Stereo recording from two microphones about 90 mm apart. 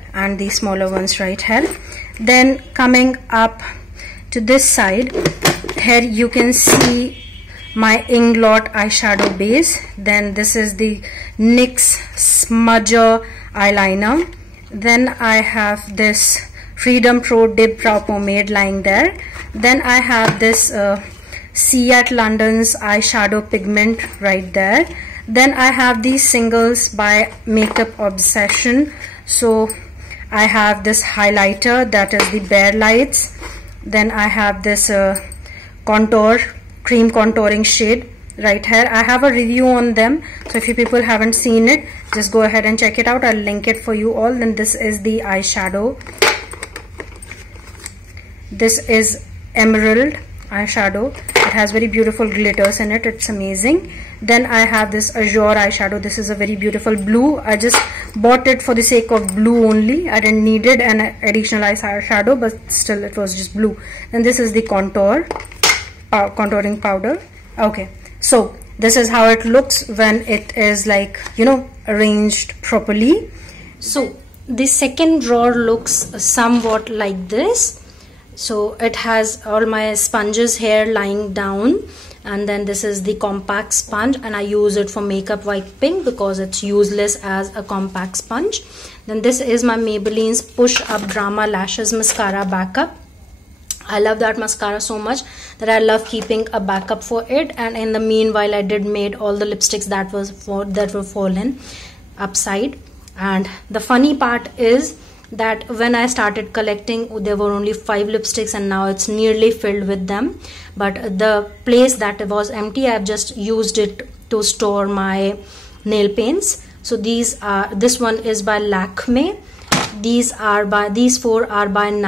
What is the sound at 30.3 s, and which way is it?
A woman's voice, 35° right (ahead or behind).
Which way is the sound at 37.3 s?
25° right (ahead or behind).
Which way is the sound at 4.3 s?
10° right (ahead or behind).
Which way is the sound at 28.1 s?
20° right (ahead or behind).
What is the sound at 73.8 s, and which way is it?
A woman's voice, 5° right (ahead or behind).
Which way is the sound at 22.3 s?
20° right (ahead or behind).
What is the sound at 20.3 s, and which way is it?
Speech, 15° right (ahead or behind).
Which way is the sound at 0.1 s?
35° right (ahead or behind).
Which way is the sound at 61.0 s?
40° right (ahead or behind).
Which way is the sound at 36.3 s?
25° right (ahead or behind).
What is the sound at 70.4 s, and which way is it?
A woman's voice, 35° right (ahead or behind).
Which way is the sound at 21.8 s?
30° right (ahead or behind).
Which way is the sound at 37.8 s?
40° right (ahead or behind).